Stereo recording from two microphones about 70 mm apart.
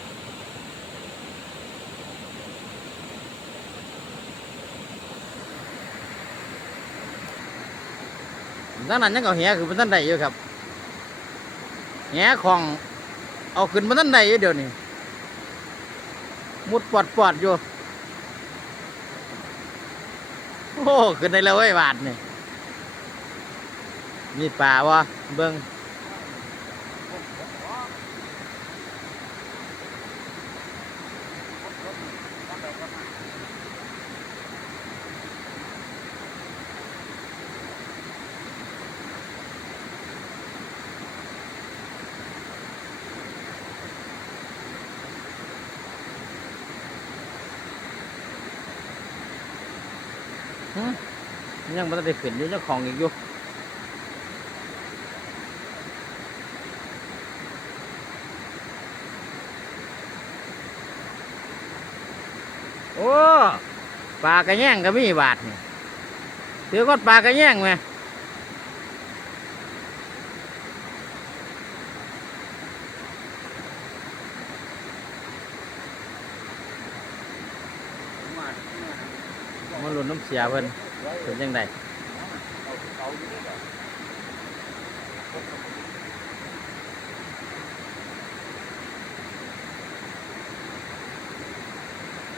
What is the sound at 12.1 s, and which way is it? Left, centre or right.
Speech, centre.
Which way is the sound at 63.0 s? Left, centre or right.
Left.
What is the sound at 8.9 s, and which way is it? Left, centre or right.
Speech, centre.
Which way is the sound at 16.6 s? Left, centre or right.
Centre.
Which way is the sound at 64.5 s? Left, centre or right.
Centre.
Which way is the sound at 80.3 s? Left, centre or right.
Right.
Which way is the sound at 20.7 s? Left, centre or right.
Centre.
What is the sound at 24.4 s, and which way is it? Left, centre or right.
Speech, centre.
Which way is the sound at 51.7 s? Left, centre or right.
Right.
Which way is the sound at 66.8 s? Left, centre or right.
Centre.